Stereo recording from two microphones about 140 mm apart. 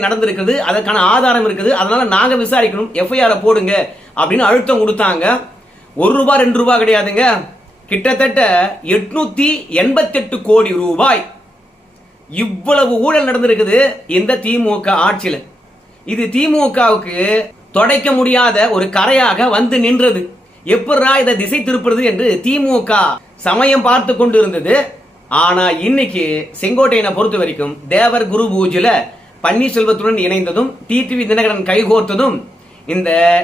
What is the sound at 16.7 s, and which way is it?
Speech, 10° left (ahead or behind).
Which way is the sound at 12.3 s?
5° left (ahead or behind).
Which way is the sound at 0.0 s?
5° left (ahead or behind).